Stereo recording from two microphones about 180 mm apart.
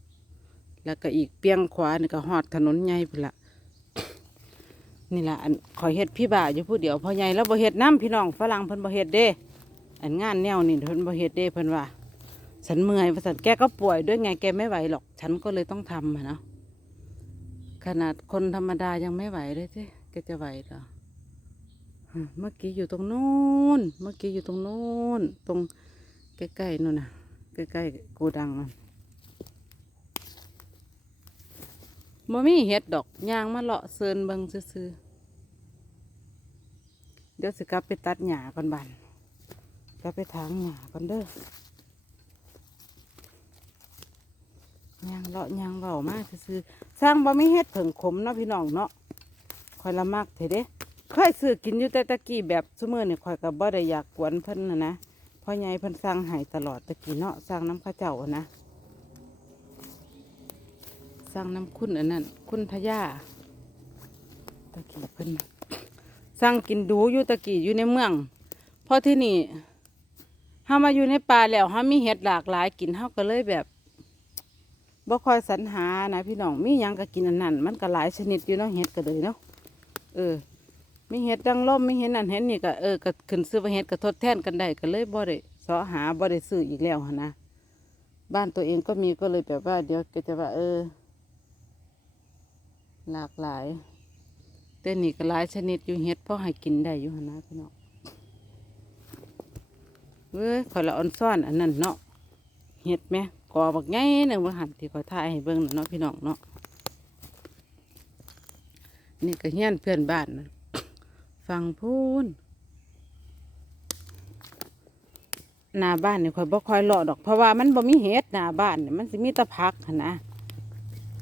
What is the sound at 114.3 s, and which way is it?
Walk, 15° left (ahead or behind).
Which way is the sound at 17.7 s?
5° left (ahead or behind).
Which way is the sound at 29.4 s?
25° left (ahead or behind).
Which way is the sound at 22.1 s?
10° left (ahead or behind).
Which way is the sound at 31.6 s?
15° left (ahead or behind).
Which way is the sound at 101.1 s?
10° left (ahead or behind).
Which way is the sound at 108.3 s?
Centre (ahead or behind).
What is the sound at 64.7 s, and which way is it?
Speech, 15° left (ahead or behind).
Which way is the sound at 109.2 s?
Centre (ahead or behind).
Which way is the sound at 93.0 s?
15° left (ahead or behind).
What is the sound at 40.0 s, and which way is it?
Speech, 15° left (ahead or behind).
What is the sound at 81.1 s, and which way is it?
Speech, 15° left (ahead or behind).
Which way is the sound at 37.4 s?
15° left (ahead or behind).